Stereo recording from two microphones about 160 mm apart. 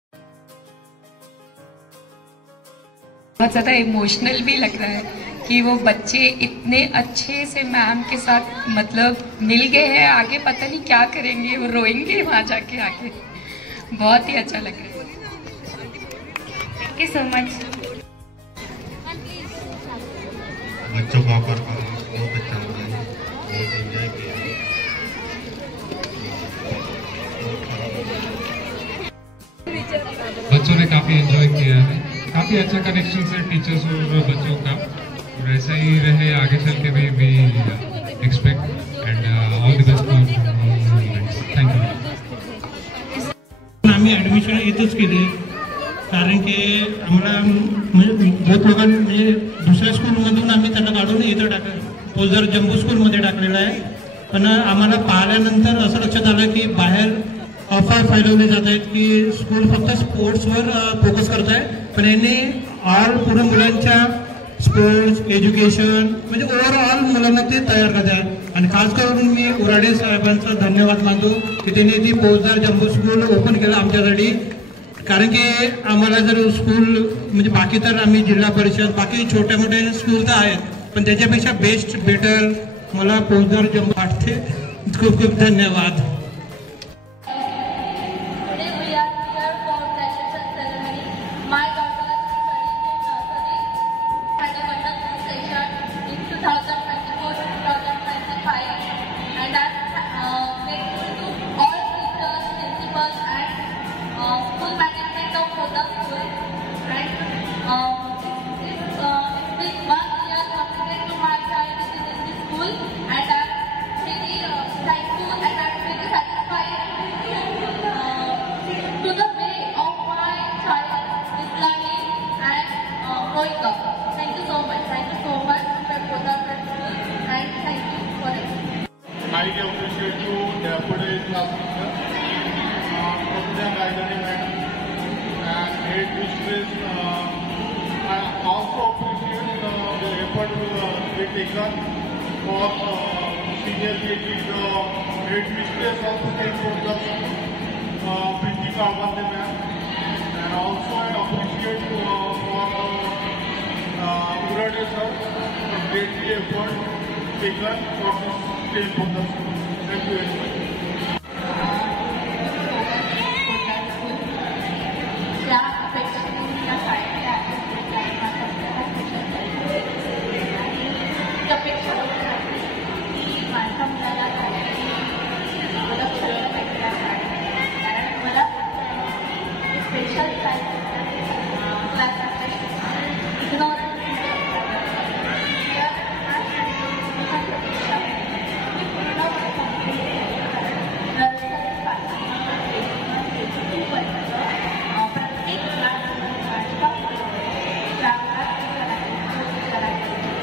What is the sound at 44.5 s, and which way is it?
A man's voice, 45° left (ahead or behind).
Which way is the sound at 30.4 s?
85° right.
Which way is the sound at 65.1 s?
55° left (ahead or behind).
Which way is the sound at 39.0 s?
90° right.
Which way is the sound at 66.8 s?
65° left (ahead or behind).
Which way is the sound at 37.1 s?
Centre (ahead or behind).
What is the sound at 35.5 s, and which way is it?
A man's voice, 75° right (ahead or behind).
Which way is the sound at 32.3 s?
85° right.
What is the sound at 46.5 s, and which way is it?
A man's voice, 45° left (ahead or behind).